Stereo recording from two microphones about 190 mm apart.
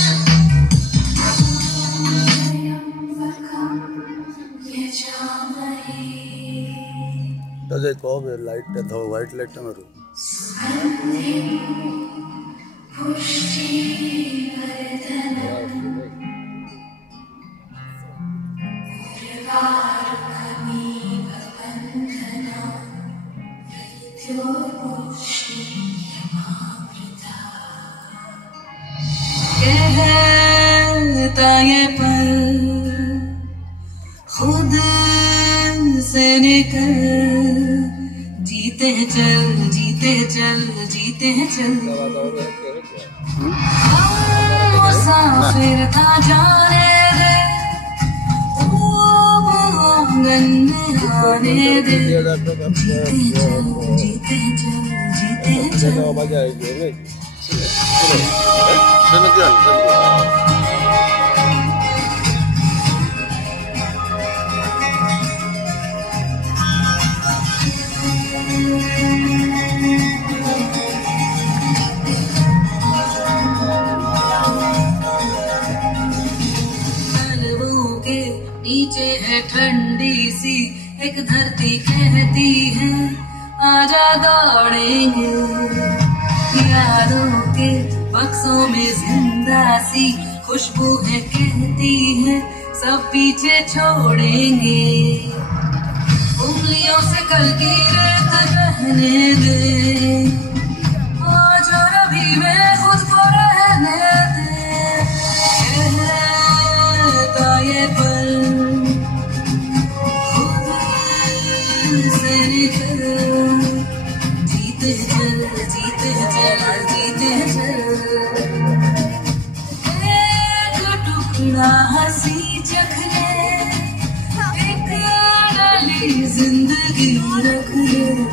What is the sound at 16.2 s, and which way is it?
Music, 50° right (ahead or behind).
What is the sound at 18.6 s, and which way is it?
Music, 40° right (ahead or behind).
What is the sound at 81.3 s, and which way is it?
Music, 40° right (ahead or behind).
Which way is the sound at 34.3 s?
40° right (ahead or behind).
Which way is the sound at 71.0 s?
40° right (ahead or behind).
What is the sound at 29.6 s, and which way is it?
Music, 40° right (ahead or behind).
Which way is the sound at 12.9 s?
40° right (ahead or behind).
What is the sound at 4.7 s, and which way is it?
Music, 40° right (ahead or behind).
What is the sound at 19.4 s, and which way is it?
Chant, 40° right (ahead or behind).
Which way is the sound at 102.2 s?
40° right (ahead or behind).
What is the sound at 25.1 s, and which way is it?
Music, 40° right (ahead or behind).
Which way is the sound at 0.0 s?
40° right (ahead or behind).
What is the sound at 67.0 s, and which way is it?
Music, 40° right (ahead or behind).